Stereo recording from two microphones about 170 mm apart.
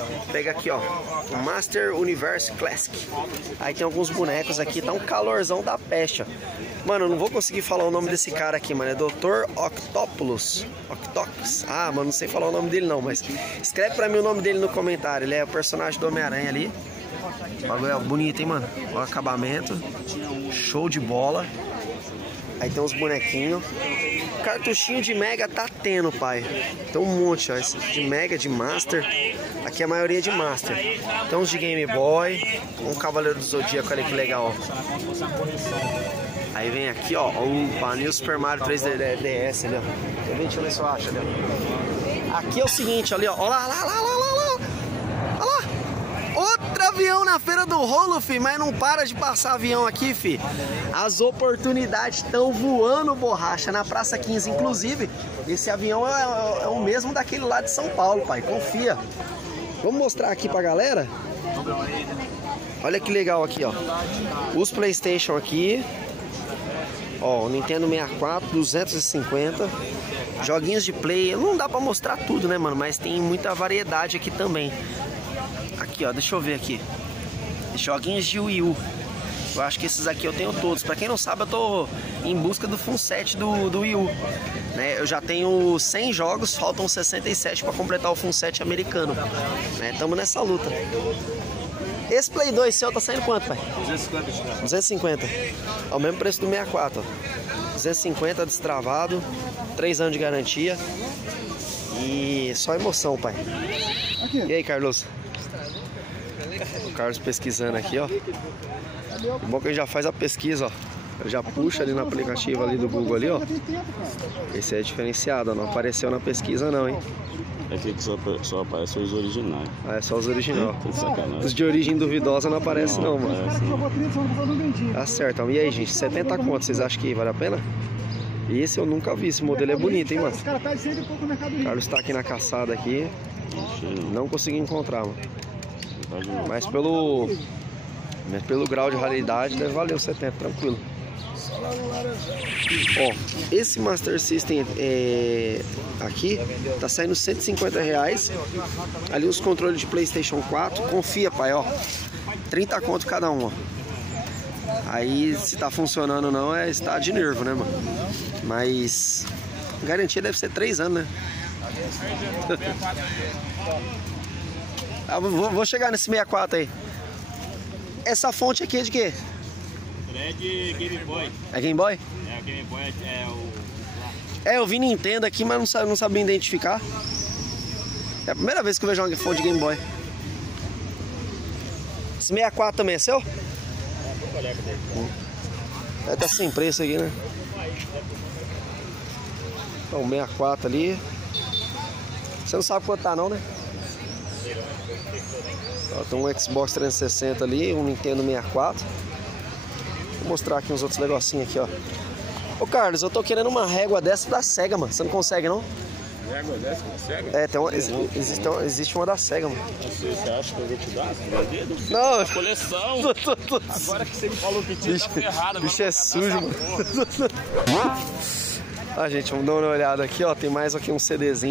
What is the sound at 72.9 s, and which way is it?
Speech, 10° left (ahead or behind).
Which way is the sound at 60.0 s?
55° left (ahead or behind).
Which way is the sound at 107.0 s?
Centre (ahead or behind).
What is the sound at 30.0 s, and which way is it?
Speech, 15° left (ahead or behind).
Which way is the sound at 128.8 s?
5° left (ahead or behind).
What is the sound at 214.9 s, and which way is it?
Speech, 25° left (ahead or behind).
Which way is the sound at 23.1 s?
15° left (ahead or behind).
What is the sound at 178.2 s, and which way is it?
Speech, 20° left (ahead or behind).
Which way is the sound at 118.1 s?
25° right (ahead or behind).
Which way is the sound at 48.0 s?
5° right (ahead or behind).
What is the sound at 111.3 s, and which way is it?
Speech, centre (ahead or behind).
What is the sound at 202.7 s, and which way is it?
Speech, 30° left (ahead or behind).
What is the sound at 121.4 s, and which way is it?
Speech, 5° left (ahead or behind).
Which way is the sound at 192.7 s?
15° right (ahead or behind).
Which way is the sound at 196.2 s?
5° right (ahead or behind).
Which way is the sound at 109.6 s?
5° left (ahead or behind).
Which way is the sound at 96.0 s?
10° left (ahead or behind).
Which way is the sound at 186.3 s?
20° left (ahead or behind).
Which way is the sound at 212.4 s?
25° right (ahead or behind).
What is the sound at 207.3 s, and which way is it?
Speech, 15° left (ahead or behind).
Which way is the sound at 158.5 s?
15° left (ahead or behind).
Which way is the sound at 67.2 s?
10° left (ahead or behind).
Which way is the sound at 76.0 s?
5° left (ahead or behind).